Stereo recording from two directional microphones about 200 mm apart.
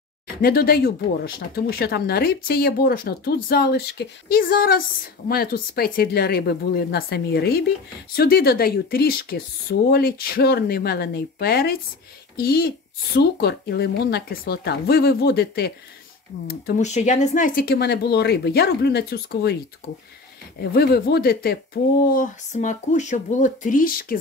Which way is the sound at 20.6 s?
50° left (ahead or behind).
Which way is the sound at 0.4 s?
50° left (ahead or behind).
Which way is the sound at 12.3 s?
50° left (ahead or behind).